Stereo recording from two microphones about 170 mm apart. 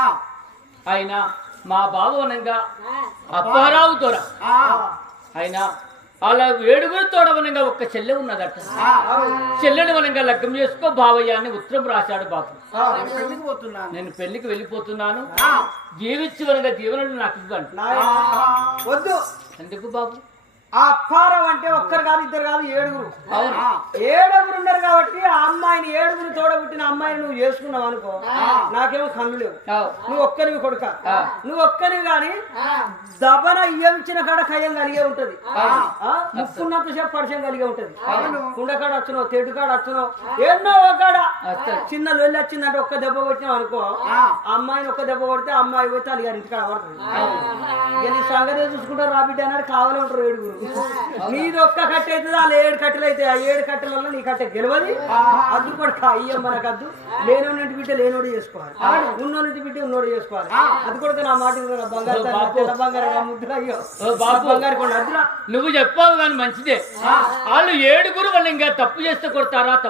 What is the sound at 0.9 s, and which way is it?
A woman's voice, 5° left (ahead or behind).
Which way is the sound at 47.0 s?
30° right (ahead or behind).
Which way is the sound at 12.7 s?
25° right (ahead or behind).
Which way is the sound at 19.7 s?
5° left (ahead or behind).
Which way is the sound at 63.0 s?
30° right (ahead or behind).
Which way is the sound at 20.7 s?
20° right (ahead or behind).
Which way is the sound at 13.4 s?
10° left (ahead or behind).